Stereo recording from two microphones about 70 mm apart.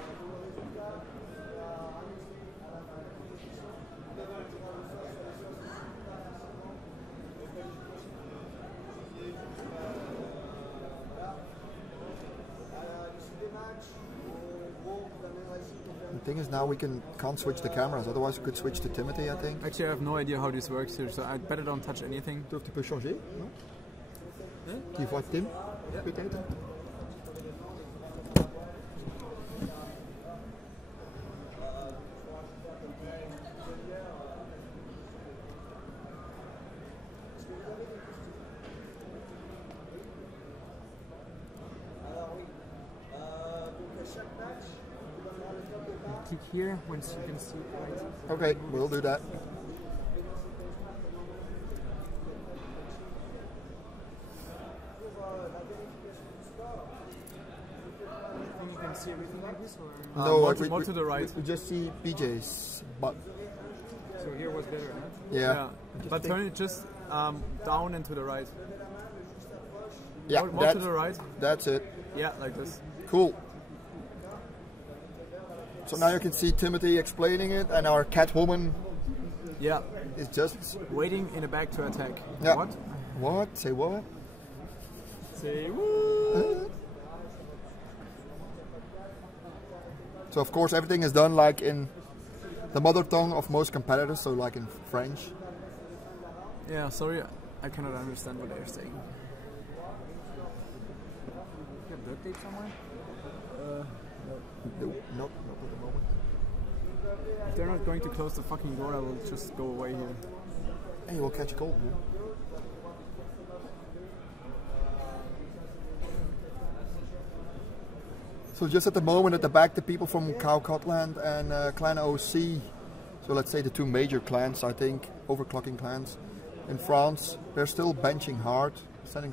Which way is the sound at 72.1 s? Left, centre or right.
Right.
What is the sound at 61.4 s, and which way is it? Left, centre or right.
Speech, left.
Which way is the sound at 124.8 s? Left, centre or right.
Left.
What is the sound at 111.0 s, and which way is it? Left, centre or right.
A man's voice, left.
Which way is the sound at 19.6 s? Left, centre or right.
Right.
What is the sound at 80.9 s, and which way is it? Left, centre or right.
A man's voice, right.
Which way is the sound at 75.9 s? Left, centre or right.
Left.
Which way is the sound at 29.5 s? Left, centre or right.
Left.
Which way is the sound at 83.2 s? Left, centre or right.
Left.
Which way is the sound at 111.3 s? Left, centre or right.
Left.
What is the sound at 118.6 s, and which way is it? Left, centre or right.
A man's voice, left.